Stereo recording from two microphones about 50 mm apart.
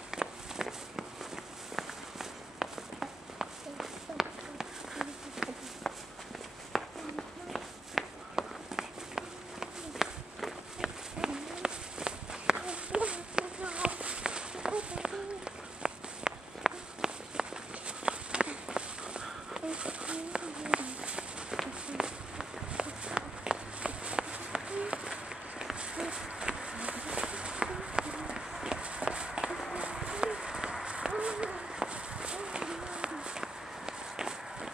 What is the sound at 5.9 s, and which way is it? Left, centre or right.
Walk, centre.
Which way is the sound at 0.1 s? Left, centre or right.
Centre.